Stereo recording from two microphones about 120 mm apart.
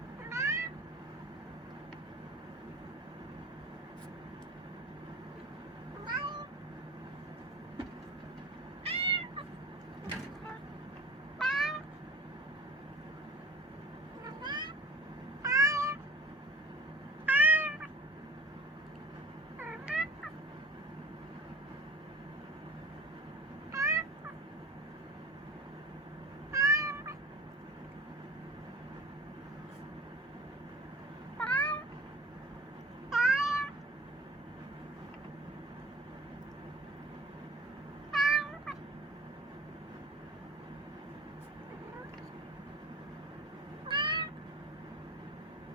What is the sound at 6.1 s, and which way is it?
Cat, 40° right (ahead or behind).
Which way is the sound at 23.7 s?
25° right (ahead or behind).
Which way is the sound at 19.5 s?
10° right (ahead or behind).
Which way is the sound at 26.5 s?
25° right (ahead or behind).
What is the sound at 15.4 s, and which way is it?
Meow, 25° right (ahead or behind).